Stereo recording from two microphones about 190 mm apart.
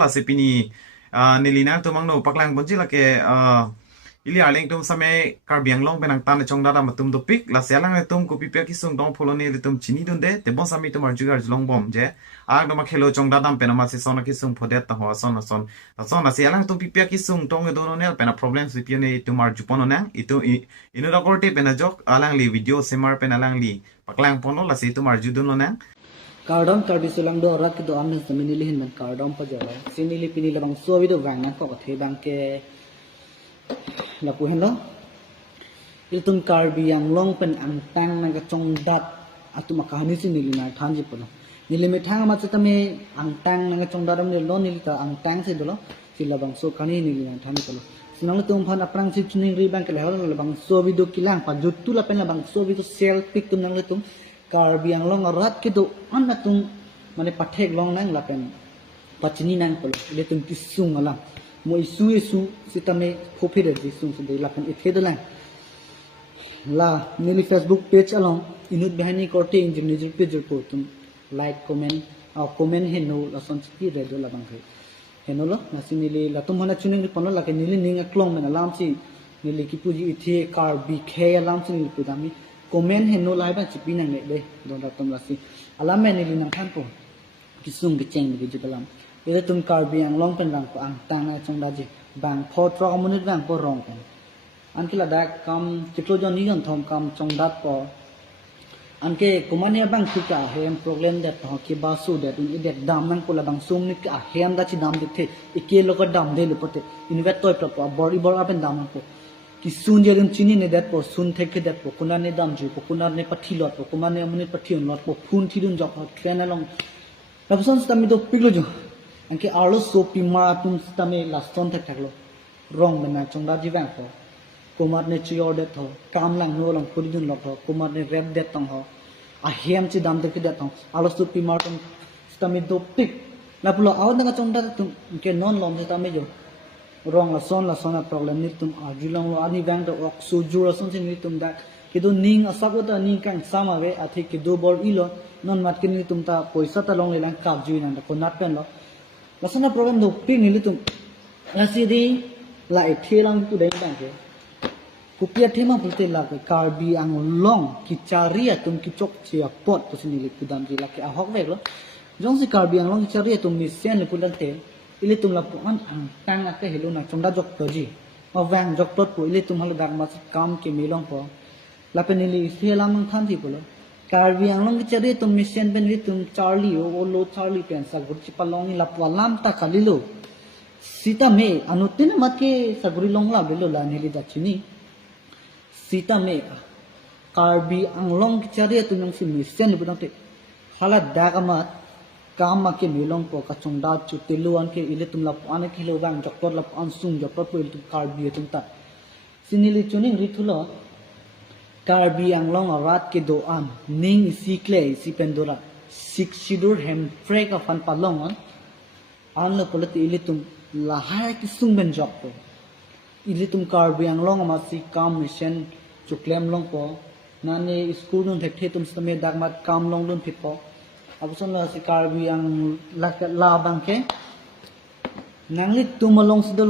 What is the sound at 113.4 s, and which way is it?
Speech, 35° right (ahead or behind).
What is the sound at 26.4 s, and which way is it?
Speech, 30° right (ahead or behind).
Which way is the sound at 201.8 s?
35° right (ahead or behind).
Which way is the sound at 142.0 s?
35° right (ahead or behind).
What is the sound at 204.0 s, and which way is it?
Speech, 30° right (ahead or behind).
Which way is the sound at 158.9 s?
25° right (ahead or behind).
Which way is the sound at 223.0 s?
25° right (ahead or behind).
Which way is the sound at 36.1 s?
35° right (ahead or behind).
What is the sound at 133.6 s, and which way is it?
Speech, 30° right (ahead or behind).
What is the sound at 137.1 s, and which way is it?
A man's voice, 30° right (ahead or behind).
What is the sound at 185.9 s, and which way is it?
A man's voice, 35° right (ahead or behind).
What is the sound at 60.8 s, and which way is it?
Speech, 40° right (ahead or behind).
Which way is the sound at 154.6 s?
55° left (ahead or behind).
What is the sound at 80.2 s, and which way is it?
Speech, 35° right (ahead or behind).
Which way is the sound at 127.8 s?
40° right (ahead or behind).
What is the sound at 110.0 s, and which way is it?
Speech, 30° right (ahead or behind).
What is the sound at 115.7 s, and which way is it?
Speech, 35° right (ahead or behind).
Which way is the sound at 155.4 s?
35° right (ahead or behind).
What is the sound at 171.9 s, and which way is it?
Speech, 30° right (ahead or behind).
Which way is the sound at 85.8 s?
35° right (ahead or behind).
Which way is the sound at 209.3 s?
35° right (ahead or behind).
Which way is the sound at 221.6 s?
40° right (ahead or behind).